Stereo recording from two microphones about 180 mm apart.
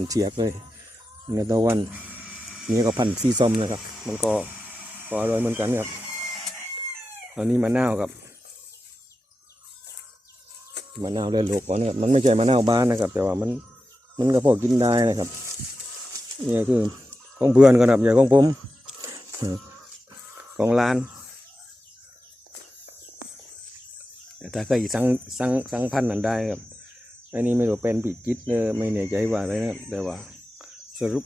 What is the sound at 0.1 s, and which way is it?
Speech, 25° right (ahead or behind).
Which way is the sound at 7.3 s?
5° right (ahead or behind).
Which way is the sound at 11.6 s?
35° right (ahead or behind).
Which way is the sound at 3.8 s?
Centre (ahead or behind).